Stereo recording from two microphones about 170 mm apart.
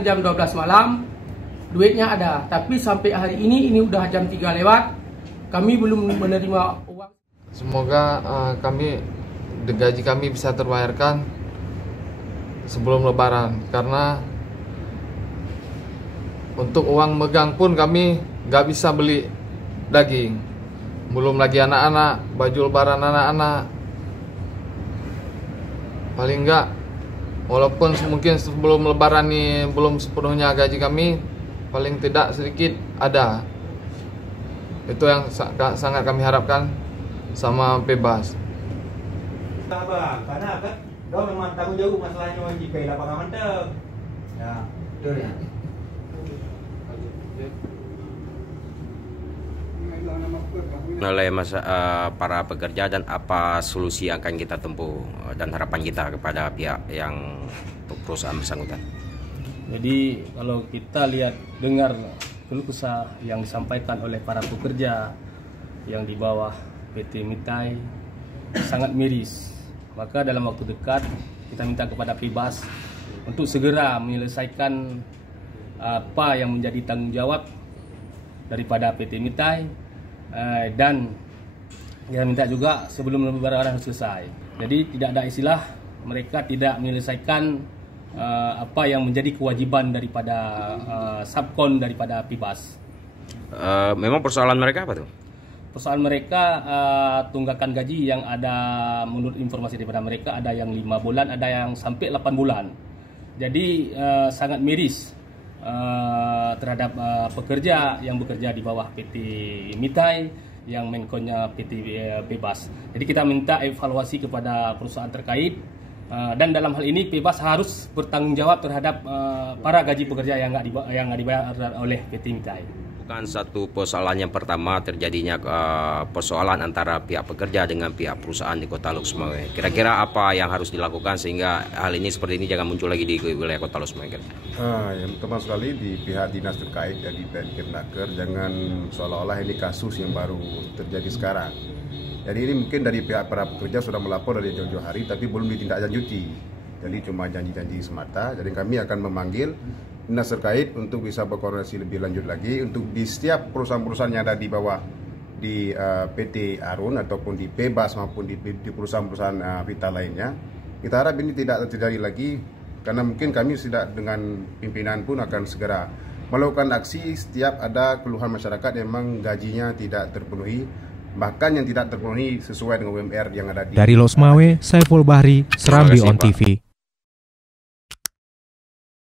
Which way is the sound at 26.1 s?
5° left (ahead or behind).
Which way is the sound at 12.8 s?
Centre (ahead or behind).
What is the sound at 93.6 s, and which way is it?
Speech, 5° right (ahead or behind).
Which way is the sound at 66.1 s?
15° right (ahead or behind).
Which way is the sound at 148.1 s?
15° left (ahead or behind).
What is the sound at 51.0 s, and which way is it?
Speech, centre (ahead or behind).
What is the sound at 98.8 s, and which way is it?
Speech, 55° right (ahead or behind).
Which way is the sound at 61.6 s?
25° right (ahead or behind).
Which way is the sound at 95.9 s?
60° right (ahead or behind).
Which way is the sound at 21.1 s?
Centre (ahead or behind).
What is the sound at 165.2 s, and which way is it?
Speech, 15° left (ahead or behind).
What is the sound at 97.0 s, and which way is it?
A man's voice, 30° right (ahead or behind).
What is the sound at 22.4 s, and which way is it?
A man's voice, 10° left (ahead or behind).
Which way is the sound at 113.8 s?
25° right (ahead or behind).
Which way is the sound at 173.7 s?
Centre (ahead or behind).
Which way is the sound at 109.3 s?
60° right (ahead or behind).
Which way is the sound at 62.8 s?
40° right (ahead or behind).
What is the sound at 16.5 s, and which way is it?
A woman's voice, 10° left (ahead or behind).